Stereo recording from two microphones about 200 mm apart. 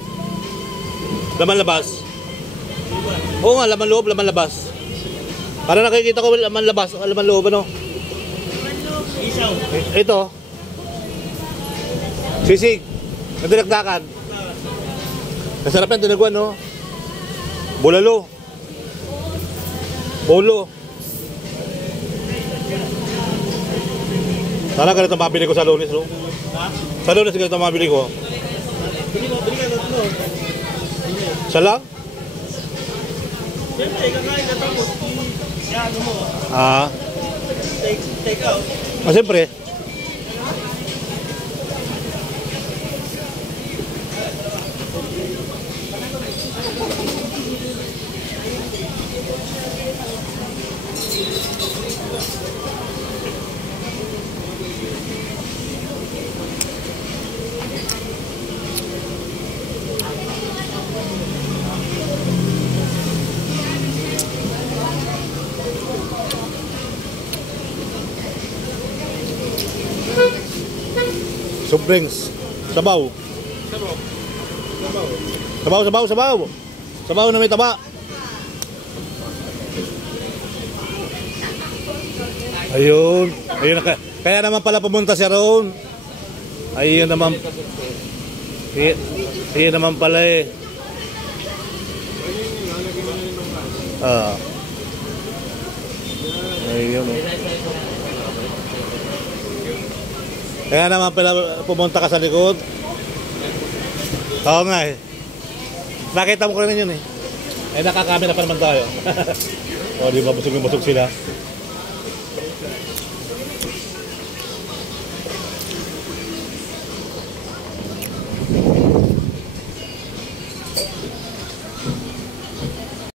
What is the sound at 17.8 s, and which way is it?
A man's voice, 5° right (ahead or behind).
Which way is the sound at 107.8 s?
30° right (ahead or behind).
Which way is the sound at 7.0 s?
10° left (ahead or behind).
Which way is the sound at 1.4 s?
Centre (ahead or behind).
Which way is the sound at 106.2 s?
5° right (ahead or behind).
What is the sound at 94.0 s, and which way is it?
Speech, 10° right (ahead or behind).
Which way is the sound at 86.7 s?
15° right (ahead or behind).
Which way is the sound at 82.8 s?
10° right (ahead or behind).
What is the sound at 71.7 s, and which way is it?
A man's voice, 20° right (ahead or behind).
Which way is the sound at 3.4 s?
Centre (ahead or behind).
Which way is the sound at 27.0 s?
Centre (ahead or behind).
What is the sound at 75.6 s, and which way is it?
A man's voice, 20° right (ahead or behind).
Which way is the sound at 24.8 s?
Centre (ahead or behind).